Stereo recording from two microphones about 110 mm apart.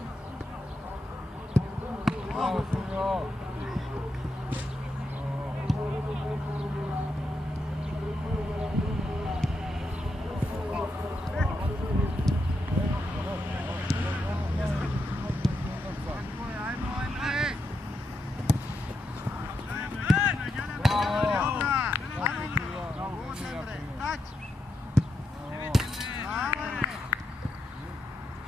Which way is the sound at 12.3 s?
Centre (ahead or behind).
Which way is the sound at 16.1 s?
15° right (ahead or behind).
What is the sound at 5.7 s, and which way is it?
Basketball bounce, centre (ahead or behind).